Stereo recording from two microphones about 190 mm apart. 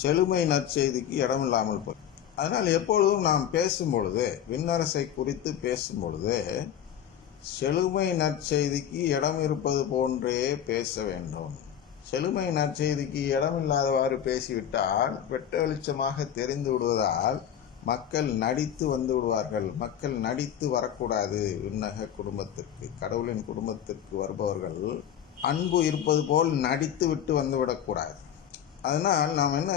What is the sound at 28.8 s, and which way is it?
A man's voice, 60° left (ahead or behind).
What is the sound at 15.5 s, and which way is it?
A man's voice, 60° left (ahead or behind).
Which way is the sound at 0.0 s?
60° left (ahead or behind).